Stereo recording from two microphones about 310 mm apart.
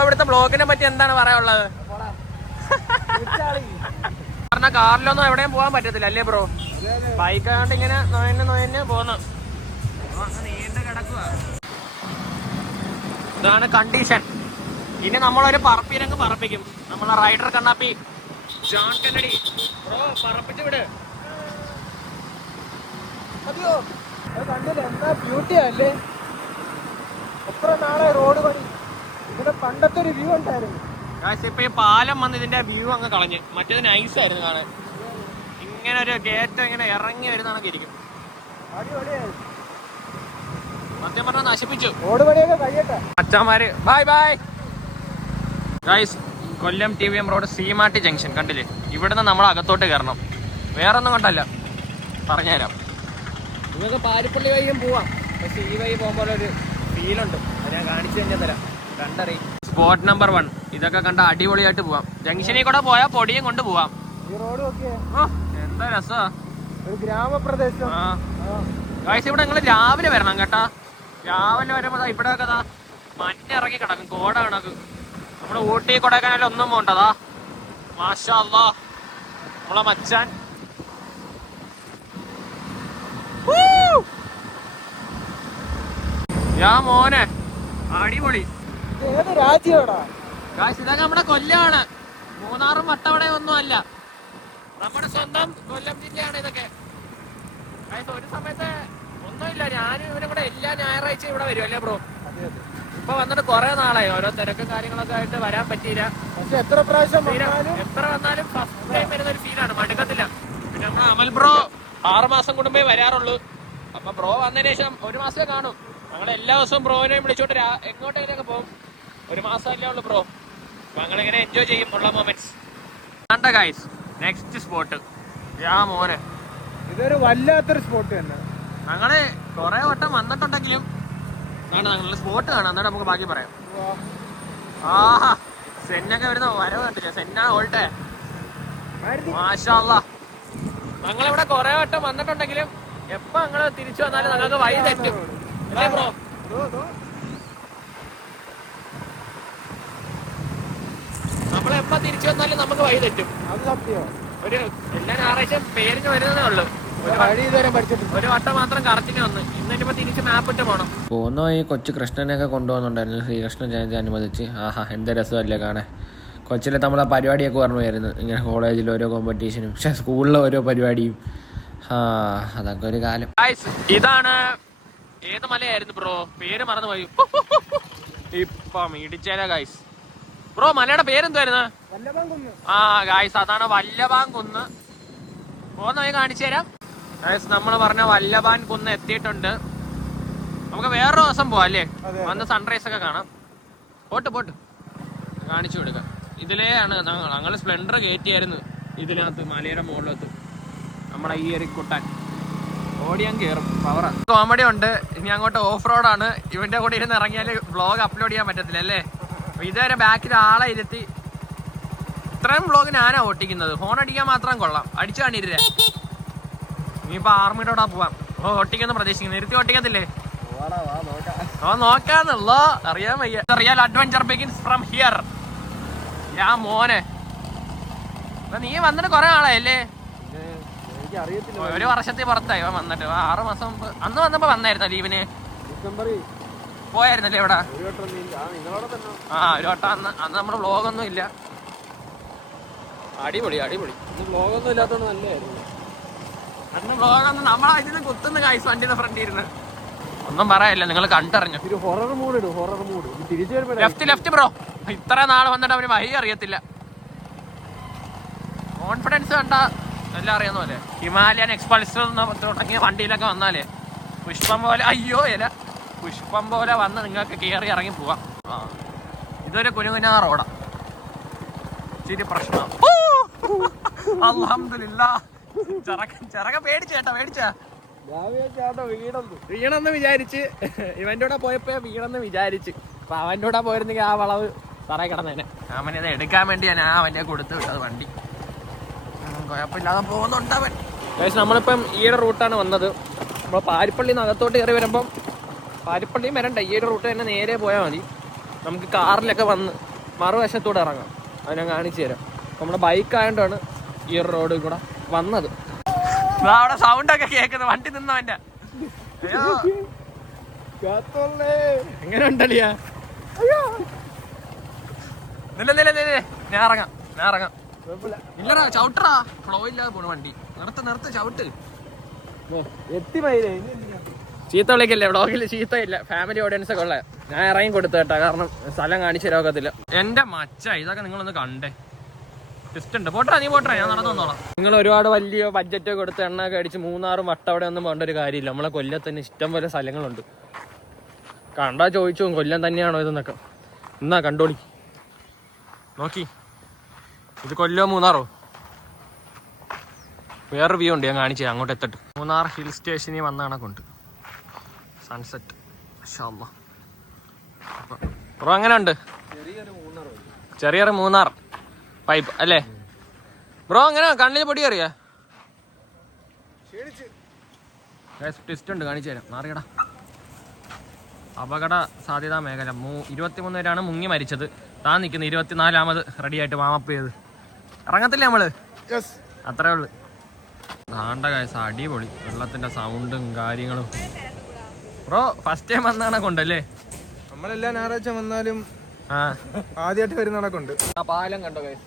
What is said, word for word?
ഇവിടുത്തെ ബ്ലോക്കിനെ പറ്റി എന്താണ് പറയാനുള്ളത്? പറഞ്ഞ കാറിലൊന്നും എവിടെയും പോകാൻ പറ്റത്തില്ല അല്ലേ ബ്രോ? ബൈക്കാണ്ട് ഇങ്ങനെ നൊയന്ന് നൊയന്ന് പോന്നു. നീണ്ട് കിടക്കുക. ഇതാണ് കണ്ടീഷൻ. ഇനി നമ്മളൊരു പറപ്പിരങ്ങ് പറപ്പിക്കും. നമ്മളെ റൈഡർ കണ്ണാപ്പി ജോൺ കെന്നഡി ബ്രോ പറപ്പിച്ചു വിട്. അതെയോ കണ്ടില്ല എന്താ ബ്യൂട്ടിയാ അല്ലേ? എത്ര നാളെ റോഡ് പണി. ഇവിടെ പണ്ടത്തെ ഒരു വ്യൂ ഉണ്ടായിരുന്നു. ഇപ്പൊ ഈ പാലം വന്ന് ഇതിന്റെ വ്യൂ അങ്ങ് കളഞ്ഞ്. മറ്റേത് നൈസായിരുന്നു കാണാൻ. ഇങ്ങനെ ഒരു കയറ്റം ഇങ്ങനെ ഇറങ്ങി വരുന്നതൊക്കെ ഇരിക്കും. സത്യം പറഞ്ഞാൽ നശിപ്പിച്ചു. റോഡ് പണിയൊക്കെ കഴിയട്ടെ അച്ഛന്മാര്. Bye bye guys. കൊല്ലം T V M road സീമാട്ടി junction കണ്ടില്ലേ? ഇവിടുന്ന് നമ്മൾ അകത്തോട്ട് കയറണം. വേറെ ഒന്നും കൊണ്ടല്ല, പറഞ്ഞുതരാം. നിങ്ങൾക്ക് പാരിപ്പള്ളി വഴിയും പോവാം. പക്ഷെ ഈ വഴി പോകുമ്പോൾ ഒരു ഫീലുണ്ട്. അത് ഞാൻ കാണിച്ചു തന്നെ തരാം. കണ്ടറിയും. Spot number one. ഇതൊക്കെ കണ്ട അടിപൊളിയായിട്ട് പോവാം. ജംഗ്ഷനിൽ കൂടെ പോയാൽ പൊടിയും കൊണ്ട് പോവാം. ഈ റോഡ് എന്താ രസാ. ഒരു ഗ്രാമപ്രദേശം. ഗൈസ് ഇവിടെ നിങ്ങൾ രാവിലെ വരണം കേട്ടാ. രാവിലെ വരുമ്പോ ഇവിടെ ഒക്കെ മഞ്ഞിറങ്ങി കിടക്കും. കോട കണക്ക്. നമ്മള് ഊട്ടി കൊടൈക്കനാലിൽ ഒന്നും പോണ്ടതാ. മാഷാ അല്ലാ നമ്മളെ മച്ചാൻ. യാ മോനെ അടിപൊളി. ഏത് രാജ്യമാടാ? ഇതൊക്കെ നമ്മുടെ കൊല്ലമാണ്. മൂന്നാറും വട്ടവട ഒന്നും അല്ല, നമ്മുടെ സ്വന്തം കൊല്ലം ജില്ലയാണ് ഇതൊക്കെ. ഒരു സമയത്ത് ഒന്നുമില്ല. ഞാനും ഇവരും കൂടെ എല്ലാ ഞായറാഴ്ച ഇവിടെ വരും അല്ലേ ബ്രോ? ഇപ്പൊ വന്നിട്ട് കുറെ നാളായി. ഓരോ തിരക്കും കാര്യങ്ങളൊക്കെ ആയിട്ട് വരാൻ പറ്റിയില്ല. പക്ഷെ എത്ര പ്രാവശ്യം എത്ര വന്നാലും ഫസ്റ്റ് ടൈം വരുന്ന ഒരു ഫീലാണ്. മടുക്കത്തില്ല. പിന്നെ നമ്മുടെ അമൽ ബ്രോ ആറ് മാസം കൂടുമ്പേ വരാറുള്ളൂ. അപ്പൊ ബ്രോ വന്നതിന് ശേഷം ഒരു മാസമേ കാണും. ഞങ്ങൾ എല്ലാ ദിവസവും ബ്രോനെയും വിളിച്ചോട്ട് എങ്ങോട്ടെങ്കിലൊക്കെ പോകും. ഒരു മാസമല്ലേ ഉള്ളു ബ്രോ. അപ്പൊ ഞങ്ങളിങ്ങനെ എൻജോയ് ചെയ്യും ഉള്ള മൊമെന്റ്സ്. കണ്ട ഗൈസ് നെക്സ്റ്റ് സ്പോട്ട്. യാ മോനെ ഇതൊരു വല്ലാത്തൊരു സ്പോട്ട് തന്നെ. ഞങ്ങള് കൊറേ വട്ടം വന്നിട്ടുണ്ടെങ്കിലും ഞങ്ങളുടെ സ്പോട്ട് കാണാം. എന്നിട്ട് നമുക്ക് ബാക്കി പറയാം. ആഹാ സെന്നൊക്കെ വരുന്ന വരവ് കണ്ടില്ല? സെന്ന ഓൾട്ടെ മാഷാ അല്ലാ. ഞങ്ങളിവിടെ കൊറേ വട്ടം വന്നിട്ടുണ്ടെങ്കിലും എപ്പോ ഞങ്ങള് തിരിച്ചു വന്നാലും ഞങ്ങൾക്ക് വഴി തെറ്റും അല്ലേ ബ്രോ? നമ്മളെപ്പോ തിരിച്ചു വന്നാലും നമുക്ക് വഴി തെറ്റും. ഒരു എല്ലാ ഞായറാഴ്ചയും പേരിന് വരുന്നതേ ഉള്ളൂ. ഒരു വട്ടം മാത്രം കറക്റ്റിന് വന്ന്. ഇന്നിപ്പോ തിരിച്ച് മാപ്പിട്ട് പോണം. പോകുന്ന വഴി കൊച്ചു കൃഷ്ണനെയൊക്കെ കൊണ്ടുപോകുന്നുണ്ടായിരുന്നു. ശ്രീകൃഷ്ണ ജയന്തി അനുവദിച്ച്. ആഹാ എന്ത് രസമല്ലേ കാണാൻ. കൊച്ചിലെ നമ്മളെ പരിപാടിയൊക്കെ ഓർമ്മയായിരുന്നു. ഇങ്ങനെ കോളേജിൽ ഓരോ കോമ്പറ്റീഷനും പക്ഷെ സ്കൂളിലെ ഓരോ പരിപാടിയും. ആ അതൊക്കെ ഒരു കാലം. ഇതാണ് ഏത് മലയായിരുന്നു ബ്രോ? പേര് മറന്നു പോയി. ഇപ്പം ഇടിച്ചേരാ ഗൈസ്. ബ്രോ മലയുടെ പേരെന്തായിരുന്നു? ആ ഗൈസ് അതാണ് വല്ലഭാൻ കുന്ന്. പോന്ന വഴി കാണിച്ചു തരാം ഗൈസ്. നമ്മൾ പറഞ്ഞ വല്ലഭാൻ കുന്ന് എത്തിയിട്ടുണ്ട്. നമുക്ക് വേറൊരു ദിവസം പോവാം അല്ലേ? വന്ന് സൺറൈസ് ഒക്കെ കാണാം. പോട്ട് പോട്ട് കാണിച്ചു കൊടുക്കാം. ഇതിലെയാണ് ഞങ്ങൾ സ്പ്ലെൻഡർ കയറ്റിയായിരുന്നു ഇതിനകത്ത് മലയുടെ മുകളിലത്ത്. നമ്മുടെ ഈ ഒരു കുട്ടൻ ഓടിയാൻ കയറും. പവറാ. കോമഡി ഉണ്ട്. ഇനി അങ്ങോട്ട് ഓഫ് റോഡാണ്. ഇവന്റെ കൂടെ ഇരുന്ന് ഇറങ്ങിയാൽ വ്ളോഗ് അപ്ലോഡ് ചെയ്യാൻ പറ്റത്തില്ല അല്ലേ. ഇതുവരെ ബാക്കിൽ ആളെ ഇരുത്തി ഇത്രയും വ്ളോഗ് ഞാനാ ഓട്ടിക്കുന്നത്. ഹോൺ അടിക്കാൻ മാത്രം കൊള്ളാം. അടിച്ചു കാണിരുന്നേ. ഇനിയിപ്പോ ആർമിയോടാ പോവാം. ഓ ഓട്ടിക്കൊന്നും പ്രതീക്ഷിക്കുന്നു. നിർത്തി ഓട്ടിക്കത്തില്ലേ? ഓ നോക്കാന്നുള്ളോ അറിയാൻ വയ്യ. Real adventure begins from here. ഞാൻ മോനെ നീ വന്നിട്ട് കൊറേ ആളായല്ലേ? ഒരു വർഷത്തിൽ പുറത്തായി വന്നിട്ട്. ആറ് മാസം മുമ്പ് അന്ന് വന്നപ്പോ വന്നായിരുന്നോ ലീവിന്? പോയായിരുന്നല്ലേ ഇവിടെ? ആ ഒരു വട്ടം. അന്ന് അന്ന് നമ്മുടെ വ്ളോഗൊന്നും ഇല്ല. അടിപൊളി അടിപൊളി. വ്ളോഗൊന്നും ഇല്ലാത്തോണ്ട് നല്ലതായിരുന്നു. അന്ന് വ്ളോഗൊന്നും നമ്മളെ ഇതിന് കുത്തുന്ന കാഴ്ച വണ്ടിയുടെ ഫ്രണ്ട് ഇരുന്ന് ഒന്നും പറയാനില്ല. നിങ്ങൾ കണ്ടറിഞ്ഞു. Horror mood horror mood. Left left bro. ഇത്ര നാള് വന്നിട്ട് അവന് വഴി അറിയത്തില്ല. കോൺഫിഡൻസ് കണ്ട എല്ലാം അറിയാവുന്ന പോലെ. ഹിമാലയൻ എക്സ്പൾസർ തുടങ്ങിയ വണ്ടിയിലൊക്കെ വന്നാലേ പുഷ്പം പോലെ അയ്യോ ഇല പുഷ്പം പോലെ വന്ന് നിങ്ങൾക്ക് കയറി ഇറങ്ങി പോവാം. ആ ഇതൊരു കുനുകുനാ റോഡാ. ഇച്ചിരി പ്രശ്നം. അൽഹംദുലില്ലാഹ്. ചെറക്ക ചെറക പേടിച്ചേട്ടാ പേടിച്ചാ വീണെന്ന് വിചാരിച്ച്. ഇവന്റെ കൂടെ പോയപ്പോ വീണെന്ന് വിചാരിച്ച്. അപ്പൊ അവന്റെ കൂടെ പോയിരുന്നെങ്കിൽ ആ വളവ് തറ കിടന്നേനെ. അവനത് എടുക്കാൻ വേണ്ടി ഞാൻ ആ അവന്റെ കൊടുത്തു വിട്ടത് വണ്ടി. കുഴപ്പമില്ലാതെ പോകുന്നുണ്ട് അവൻ. നമ്മളിപ്പം ഈ ഒരു റൂട്ടാണ് വന്നത്. നമ്മൾ പാരിപ്പള്ളിന്ന് അകത്തോട്ട് കയറി വരുമ്പം പാരിപ്പള്ളിയും വരണ്ട. ഈ ഒരു റൂട്ട് തന്നെ നേരെ പോയാൽ മതി. നമുക്ക് കാറിലൊക്കെ വന്ന് മറുവശത്തൂടെ ഇറങ്ങാം. അത് ഞാൻ കാണിച്ചു തരാം. നമ്മുടെ ബൈക്ക് ആയതുകൊണ്ടാണ് ഈ ഒരു റോഡിൽ കൂടെ വന്നത്. അവിടെ സൗണ്ടൊക്കെ കേൾക്കുന്നത് വണ്ടി നിന്നവന്റെ. എങ്ങനെ ഉണ്ടല്ലേ? ഞാൻ ഇറങ്ങാം ഞാൻ ഇറങ്ങാം. ഇല്ലടാ ചവിട്ടറാ. ഫ്ലോ ഇല്ലാതെ പോണ വണ്ടി. നിർത്ത നിർത്ത ചവിട്ട്. ചീത്ത വിളിക്കല്ലേ വ്ളോഗിൽ? ചീത്ത ഇല്ല. ഫാമിലി ഓഡിയൻസ് ഒക്കെ ഉള്ള ഞാൻ ഇറങ്ങി കൊടുത്തു കേട്ടാ. കാരണം സ്ഥലം കാണിച്ചു തരാക്കത്തില്ല. എന്റെ മച്ച ഇതൊക്കെ നിങ്ങളൊന്ന് കണ്ടേ. ടെസ്റ്റ് ഉണ്ട്. പോട്ടാ നീ പോട്ടാ. ഞാൻ നടന്നു വന്നോളാം. നിങ്ങൾ ഒരുപാട് വലിയ ബഡ്ജറ്റ് കൊടുത്ത് എണ്ണ ഒക്കെ അടിച്ച് മൂന്നാറും വട്ടവിടെ ഒന്നും പോകേണ്ട ഒരു കാര്യമില്ല. നമ്മളെ കൊല്ലത്ത് തന്നെ ഇഷ്ടം പോലെ സ്ഥലങ്ങളുണ്ട്. കണ്ടാ ചോദിച്ചു കൊല്ലം തന്നെയാണോ ഇതെന്നൊക്കെ. എന്നാ കണ്ടോളി. നോക്കി ഇത് കൊല്ലോ മൂന്നാറോ? വേറൊരു വ്യൂ ഉണ്ട്. ഞാൻ കാണിച്ചു അങ്ങോട്ട് എത്തട്ട്. മൂന്നാർ ഹിൽ സ്റ്റേഷനിൽ വന്ന കണക്കുണ്ട്. സൺസെറ്റ് ബ്രോ അങ്ങനെ ഉണ്ട്. ചെറിയൊരു മൂന്നാർ പൈപ്പ് അല്ലേ ബ്രോ? അങ്ങനെ കണ്ണിന് പൊടി അറിയാ? ടെസ്റ്റ് ഉണ്ട് കാണിച്ചു തരാം. മാറിയടാ. അപകട സാധ്യതാ മേഖല. മൂ ഇരുപത്തിമൂന്ന് പേരാണ് മുങ്ങി മരിച്ചത്. താൻ നിൽക്കുന്നത് ഇരുപത്തിനാലാമത് റെഡിയായിട്ട് വാമപ്പ് ചെയ്ത് ഇറങ്ങത്തില്ലേ നമ്മള്? അത്രേ ഉള്ളു. നാണ്ട കാഴ്ച അടിപൊളി. വെള്ളത്തിന്റെ സൗണ്ടും കാര്യങ്ങളും. ബ്രോ ഫസ്റ്റ് ടൈം വന്ന കണക്കുണ്ടല്ലേ? നമ്മളെല്ലാ ഞായറാഴ്ച വന്നാലും ആദ്യമായിട്ട് വരുന്ന കണക്കുണ്ട്. ആ പാലം കണ്ടോ കാഴ്ച?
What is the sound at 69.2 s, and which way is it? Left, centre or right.
Speech, centre.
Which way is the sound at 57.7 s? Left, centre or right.
Centre.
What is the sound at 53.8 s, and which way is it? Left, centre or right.
Speech, centre.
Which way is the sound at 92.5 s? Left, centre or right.
Centre.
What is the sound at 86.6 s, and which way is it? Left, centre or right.
Speech, centre.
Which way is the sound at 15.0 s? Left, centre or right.
Centre.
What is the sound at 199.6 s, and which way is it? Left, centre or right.
Speech, centre.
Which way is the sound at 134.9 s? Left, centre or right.
Centre.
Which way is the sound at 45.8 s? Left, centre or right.
Centre.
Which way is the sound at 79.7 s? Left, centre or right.
Centre.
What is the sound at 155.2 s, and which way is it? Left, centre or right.
Speech, centre.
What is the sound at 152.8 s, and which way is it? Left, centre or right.
Speech, centre.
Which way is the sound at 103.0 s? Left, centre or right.
Centre.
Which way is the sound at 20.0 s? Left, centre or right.
Left.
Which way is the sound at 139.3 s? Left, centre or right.
Centre.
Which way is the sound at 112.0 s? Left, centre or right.
Centre.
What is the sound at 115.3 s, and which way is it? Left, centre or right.
Speech, centre.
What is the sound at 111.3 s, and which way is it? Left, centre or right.
Speech, centre.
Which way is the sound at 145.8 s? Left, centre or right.
Centre.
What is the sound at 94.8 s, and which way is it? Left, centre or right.
Speech, left.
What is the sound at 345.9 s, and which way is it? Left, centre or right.
Speech, centre.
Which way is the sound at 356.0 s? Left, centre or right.
Centre.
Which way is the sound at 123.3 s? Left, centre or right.
Centre.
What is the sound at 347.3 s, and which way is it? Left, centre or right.
Speech, centre.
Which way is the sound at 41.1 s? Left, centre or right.
Centre.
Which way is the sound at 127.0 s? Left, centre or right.
Left.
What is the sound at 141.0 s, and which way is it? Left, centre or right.
Speech, centre.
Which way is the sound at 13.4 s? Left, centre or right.
Centre.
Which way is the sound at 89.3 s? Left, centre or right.
Centre.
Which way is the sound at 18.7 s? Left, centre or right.
Left.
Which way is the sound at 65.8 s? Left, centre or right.
Centre.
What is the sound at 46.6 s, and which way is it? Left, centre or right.
Speech, centre.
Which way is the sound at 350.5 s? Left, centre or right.
Centre.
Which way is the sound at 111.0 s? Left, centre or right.
Left.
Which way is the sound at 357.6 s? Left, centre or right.
Centre.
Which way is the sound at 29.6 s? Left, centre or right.
Centre.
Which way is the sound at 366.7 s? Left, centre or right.
Centre.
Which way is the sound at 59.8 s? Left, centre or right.
Centre.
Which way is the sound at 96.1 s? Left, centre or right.
Centre.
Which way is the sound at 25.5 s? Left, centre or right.
Centre.